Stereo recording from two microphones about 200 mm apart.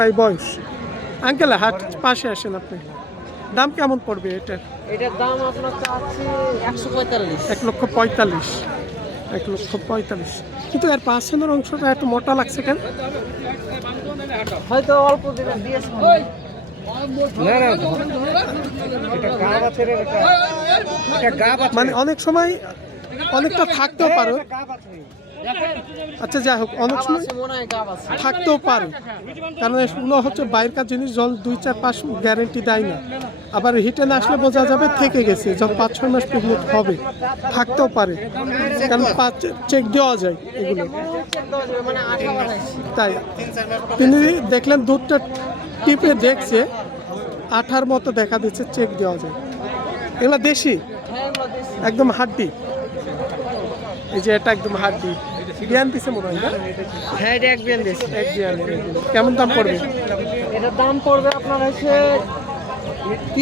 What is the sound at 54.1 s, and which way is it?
Speech, 5° left (ahead or behind).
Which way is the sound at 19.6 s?
45° right (ahead or behind).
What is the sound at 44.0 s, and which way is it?
Speech, 25° left (ahead or behind).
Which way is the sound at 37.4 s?
20° left (ahead or behind).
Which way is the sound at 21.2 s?
45° right (ahead or behind).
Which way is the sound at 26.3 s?
20° left (ahead or behind).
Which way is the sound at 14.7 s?
20° left (ahead or behind).